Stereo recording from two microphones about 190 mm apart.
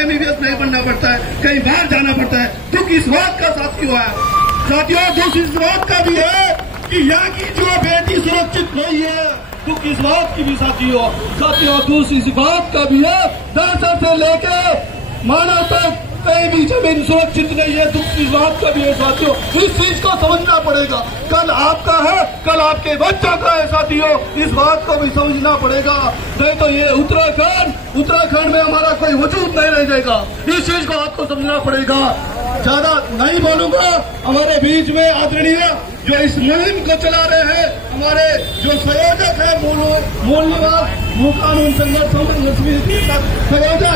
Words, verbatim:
MBBS नहीं बनना पड़ता है, कहीं बाहर जाना पड़ता है। दुख इस बात का साथियों है, साथियों दुख इस बात का भी है कि यहाँ की जो बेटी सुरक्षित नहीं है। दुख इस बात की भी साथियों साथियों दुख इस बात का भी है, दर्शन से लेके मानव तक कहीं भी जमीन सुरक्षित नहीं है। दुख इस बात का भी है साथियों, इस चीज को समझना पड़ेगा। कल आपका है, कल आपके बच्चों का है साथियों, इस बात को भी समझना पड़ेगा। नहीं तो ये उत्तराखंड उत्तराखंड में हमारा कोई वजूद नहीं रह जाएगा। इस चीज को आपको समझना पड़ेगा। ज्यादा नहीं बोलूंगा। हमारे बीच में आदरणीय जो इस मुहिम को चला रहे हैं, हमारे जो संयोजक है मूल मूल निवास भू कानून संघर्ष समिति संयोजक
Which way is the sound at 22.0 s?
15° right (ahead or behind).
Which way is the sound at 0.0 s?
60° right (ahead or behind).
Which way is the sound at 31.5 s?
10° right (ahead or behind).